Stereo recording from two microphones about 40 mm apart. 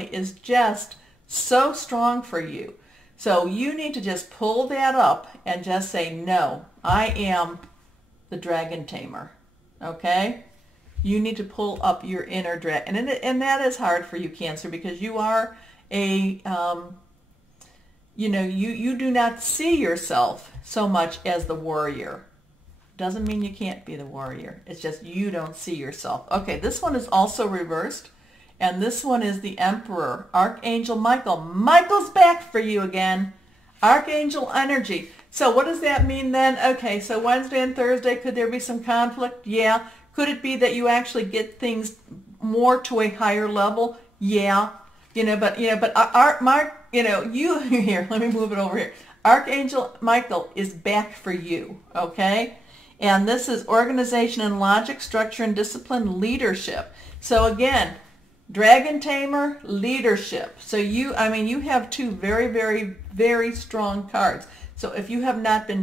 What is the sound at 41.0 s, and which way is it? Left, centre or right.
Speech, centre.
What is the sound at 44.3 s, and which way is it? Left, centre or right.
Speech, centre.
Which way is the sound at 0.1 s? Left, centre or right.
Centre.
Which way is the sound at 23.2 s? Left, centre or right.
Centre.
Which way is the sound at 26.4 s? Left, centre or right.
Centre.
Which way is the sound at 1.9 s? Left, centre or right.
Centre.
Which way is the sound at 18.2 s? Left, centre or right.
Centre.